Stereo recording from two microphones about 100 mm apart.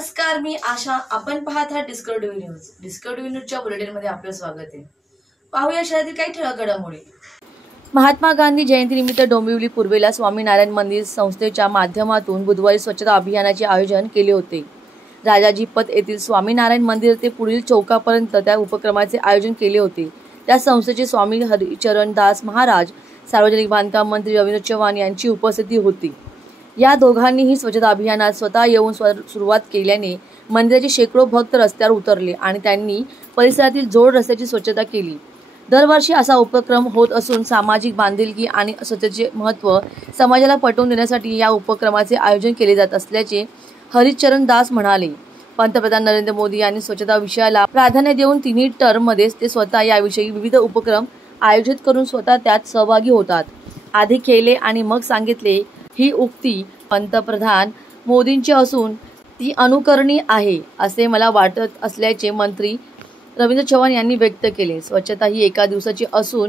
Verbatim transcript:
नमस्कार, मी आशा. आपण पाहत आहात डिस्कवरी न्यूज. डिस्कवरी न्यूजच्या बुलेटिनमध्ये आपलं स्वागत आहे. पाहूया शहरातील काही ठळक घडामोडी. महात्मा गांधी जयंतीनिमित्त डोंबिवली पूर्वेला स्वामीनारायण मंदिर संस्थेच्या माध्यमातून बुधवारी स्वच्छता अभियानाचे आयोजन केले होते. राजाजी पथ येथील स्वामीनारायण मंदिर ते पुढील चौकापर्यंत त्या उपक्रमाचे आयोजन केले होते. त्या संस्थेचे स्वामी हरिचरण दास महाराज, सार्वजनिक बांधकाम मंत्री रवींद्र चव्हाण यांची उपस्थिती होती. या दोघांनीही स्वच्छता अभियानात स्वतः येऊन सुरुवात केल्याने मंदिराचे शेकडो भक्त रस्त्यावर उतरले आणि त्यांनी परिसरातील जोड रस्त्याची स्वच्छता केली. दरवर्षी असा उपक्रम होत असून सामाजिक बांधिलकी आणि स्वच्छतेचे महत्त्व समाजाला पटवून देण्यासाठी या उपक्रमाचे आयोजन केले जात असल्याचे हरिचरण दास म्हणाले. पंतप्रधान नरेंद्र मोदी यांनी स्वच्छता विषयाला प्राधान्य देऊन तिन्ही टर्ममध्ये ते स्वतः याविषयी विविध उपक्रम आयोजित करून स्वतः त्यात सहभागी होतात. आधी केले आणि मग सांगितले ही उक्ती पंतप्रधान मोदींची असून ती अनुकरणीय आहे असे मला वाटत असल्याचे मंत्री रवींद्र चव्हाण यांनी व्यक्त केले. स्वच्छता ही एका दिवसाची असून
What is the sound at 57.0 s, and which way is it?
A woman's voice, 5° right (ahead or behind).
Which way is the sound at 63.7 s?
Centre (ahead or behind).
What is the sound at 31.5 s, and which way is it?
Speech, 35° left (ahead or behind).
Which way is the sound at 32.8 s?
10° right (ahead or behind).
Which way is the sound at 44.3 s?
5° right (ahead or behind).